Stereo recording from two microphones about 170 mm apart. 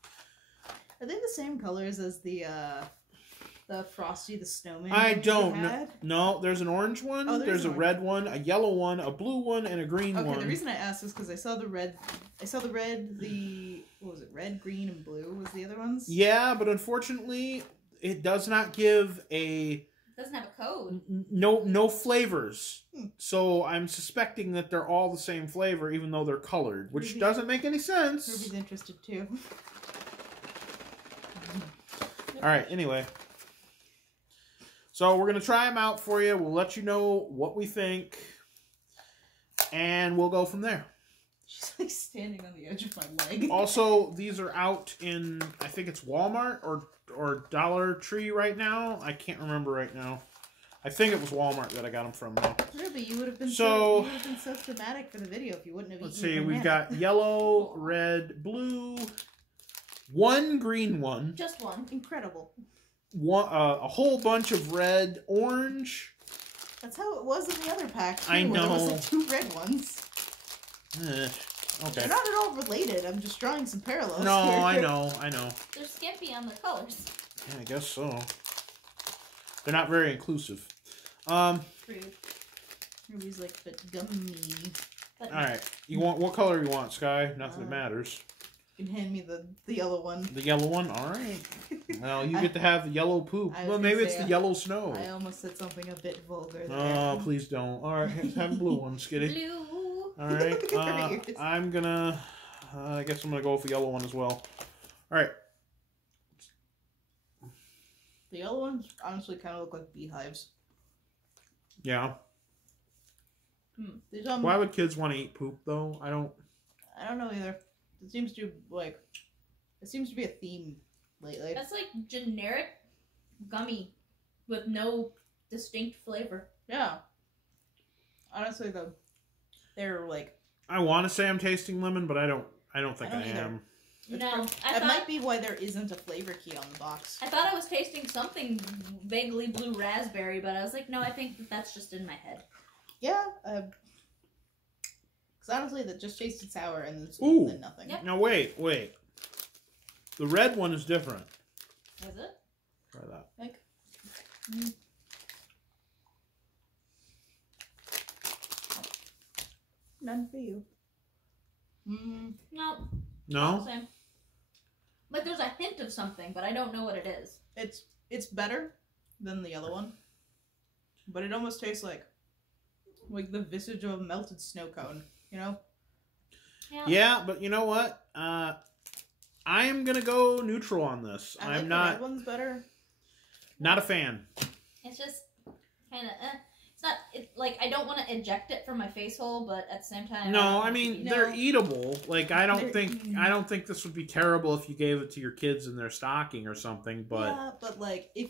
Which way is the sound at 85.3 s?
Centre (ahead or behind).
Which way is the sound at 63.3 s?
Centre (ahead or behind).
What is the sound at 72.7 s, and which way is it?
Speech, centre (ahead or behind).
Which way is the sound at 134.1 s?
15° right (ahead or behind).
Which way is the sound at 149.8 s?
20° left (ahead or behind).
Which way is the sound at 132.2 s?
5° right (ahead or behind).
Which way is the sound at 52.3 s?
45° left (ahead or behind).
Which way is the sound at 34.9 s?
Centre (ahead or behind).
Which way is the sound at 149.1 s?
20° left (ahead or behind).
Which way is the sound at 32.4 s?
Centre (ahead or behind).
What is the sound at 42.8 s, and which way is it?
Speech, 20° left (ahead or behind).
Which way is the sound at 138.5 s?
20° left (ahead or behind).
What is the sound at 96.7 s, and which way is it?
Speech, 5° right (ahead or behind).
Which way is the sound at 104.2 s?
30° left (ahead or behind).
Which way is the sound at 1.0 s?
Centre (ahead or behind).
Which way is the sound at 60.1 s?
Centre (ahead or behind).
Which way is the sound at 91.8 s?
Centre (ahead or behind).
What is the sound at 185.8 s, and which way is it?
A woman's voice, 10° right (ahead or behind).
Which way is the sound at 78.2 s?
20° left (ahead or behind).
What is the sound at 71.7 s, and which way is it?
Speech, 20° left (ahead or behind).